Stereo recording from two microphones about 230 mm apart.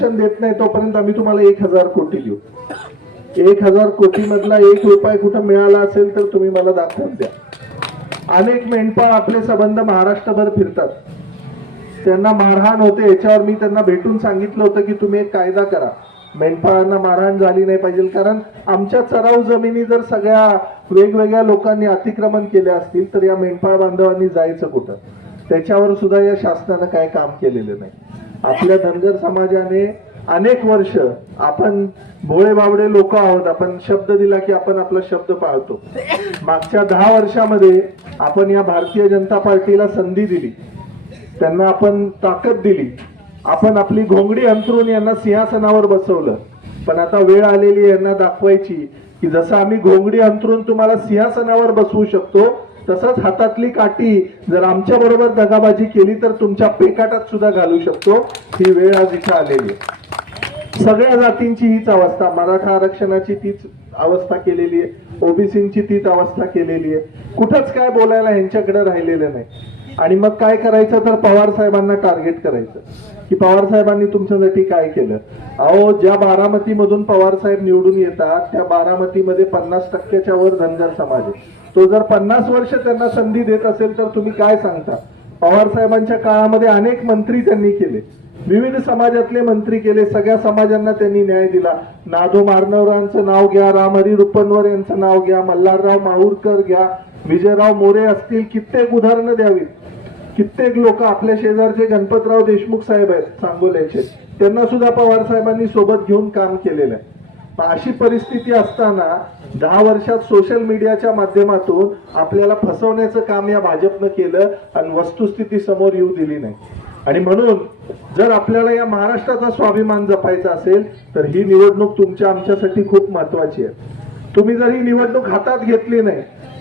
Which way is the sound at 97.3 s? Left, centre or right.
Right.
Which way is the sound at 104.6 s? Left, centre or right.
Right.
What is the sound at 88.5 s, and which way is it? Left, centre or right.
A man's voice, right.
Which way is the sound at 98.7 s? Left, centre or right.
Right.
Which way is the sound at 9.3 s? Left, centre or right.
Right.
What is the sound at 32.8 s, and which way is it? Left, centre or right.
A man's voice, right.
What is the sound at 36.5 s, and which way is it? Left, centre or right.
A man's voice, right.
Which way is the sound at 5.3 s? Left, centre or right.
Right.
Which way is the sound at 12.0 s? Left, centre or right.
Right.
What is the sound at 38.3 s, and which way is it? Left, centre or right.
A man's voice, right.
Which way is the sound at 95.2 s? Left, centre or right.
Right.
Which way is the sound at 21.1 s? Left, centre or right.
Right.